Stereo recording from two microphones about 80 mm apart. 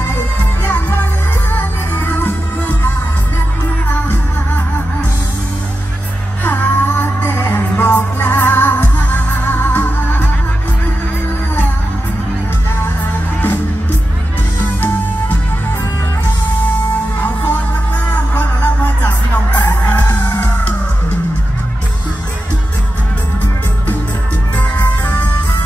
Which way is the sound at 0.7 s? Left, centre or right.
Left.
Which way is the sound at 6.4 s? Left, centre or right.
Left.